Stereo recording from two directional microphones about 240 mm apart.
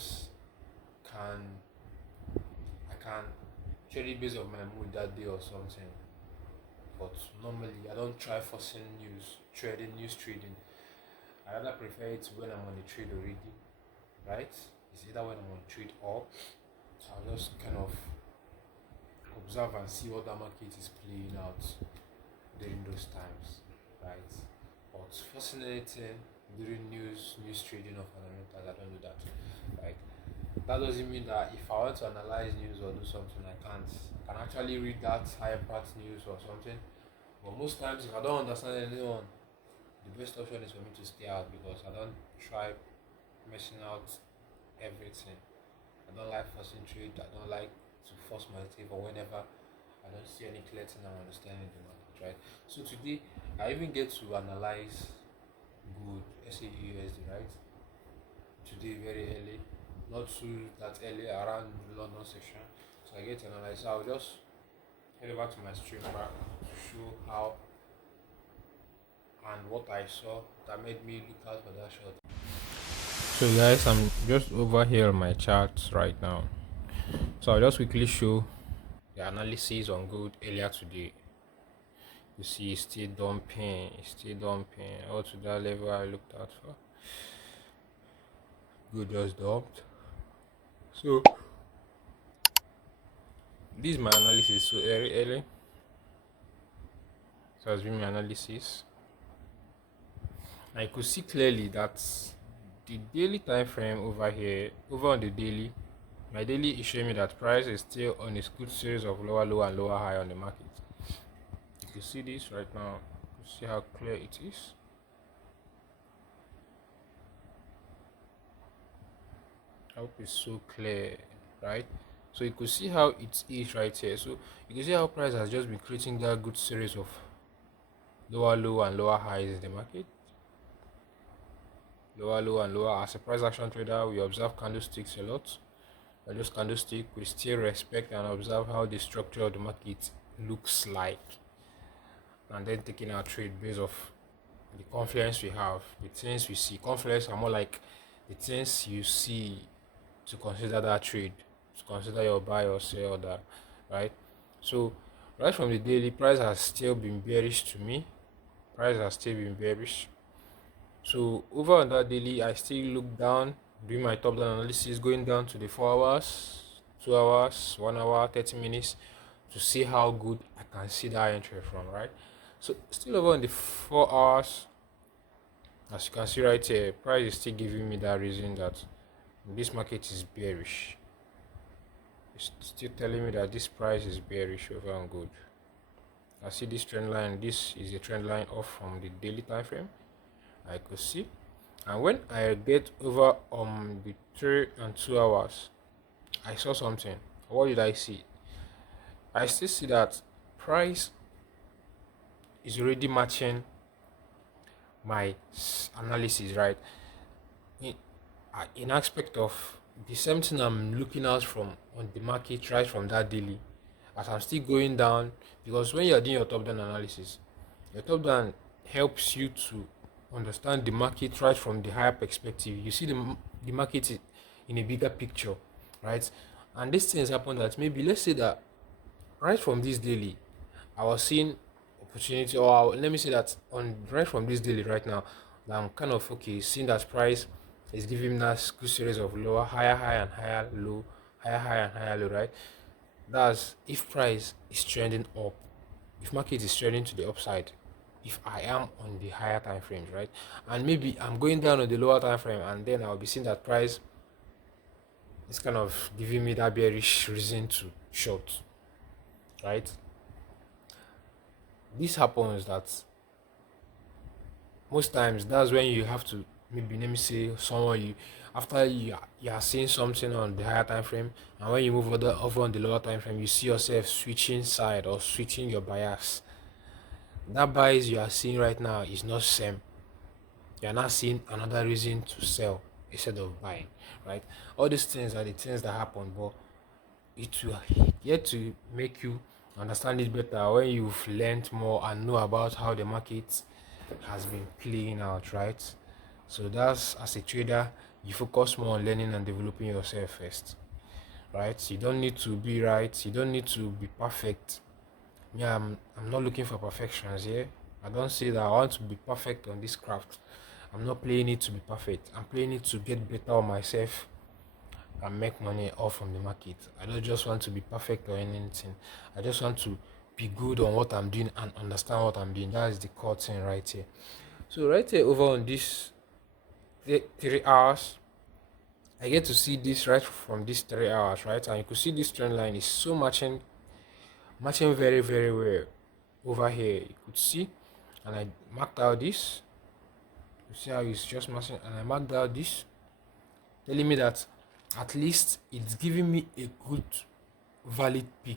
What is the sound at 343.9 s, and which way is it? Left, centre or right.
Speech, centre.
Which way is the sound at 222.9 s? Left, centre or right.
Right.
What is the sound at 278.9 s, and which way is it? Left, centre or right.
Speech, centre.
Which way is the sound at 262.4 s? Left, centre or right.
Right.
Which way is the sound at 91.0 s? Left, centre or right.
Centre.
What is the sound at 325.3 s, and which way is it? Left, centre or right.
Speech, centre.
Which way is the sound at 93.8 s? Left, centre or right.
Centre.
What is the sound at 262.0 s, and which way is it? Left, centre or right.
Speech, centre.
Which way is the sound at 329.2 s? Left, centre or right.
Centre.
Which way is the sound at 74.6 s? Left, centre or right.
Centre.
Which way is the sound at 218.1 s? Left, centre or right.
Centre.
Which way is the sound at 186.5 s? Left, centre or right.
Centre.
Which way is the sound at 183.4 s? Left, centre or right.
Centre.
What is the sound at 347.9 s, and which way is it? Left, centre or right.
Speech, centre.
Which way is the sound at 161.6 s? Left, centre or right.
Centre.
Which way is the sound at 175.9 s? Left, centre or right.
Centre.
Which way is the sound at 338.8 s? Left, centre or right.
Centre.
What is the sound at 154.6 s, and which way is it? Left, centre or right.
Speech, centre.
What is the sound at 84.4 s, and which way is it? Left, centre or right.
Speech, centre.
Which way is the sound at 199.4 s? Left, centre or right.
Centre.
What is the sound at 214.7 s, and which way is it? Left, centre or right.
Speech, centre.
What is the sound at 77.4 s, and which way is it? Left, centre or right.
Speech, centre.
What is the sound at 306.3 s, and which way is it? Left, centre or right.
Speech, centre.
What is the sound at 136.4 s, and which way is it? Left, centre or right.
Speech, centre.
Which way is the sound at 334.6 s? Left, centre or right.
Centre.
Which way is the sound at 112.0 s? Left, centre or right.
Centre.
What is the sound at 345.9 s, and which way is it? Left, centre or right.
Speech, centre.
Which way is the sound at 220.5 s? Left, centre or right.
Centre.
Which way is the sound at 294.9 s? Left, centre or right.
Centre.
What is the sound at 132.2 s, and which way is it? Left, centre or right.
Speech, centre.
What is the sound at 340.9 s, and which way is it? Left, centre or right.
Speech, centre.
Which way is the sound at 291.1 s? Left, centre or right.
Centre.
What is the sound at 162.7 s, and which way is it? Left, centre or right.
Speech, centre.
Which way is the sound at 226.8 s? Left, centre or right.
Centre.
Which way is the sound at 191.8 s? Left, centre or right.
Centre.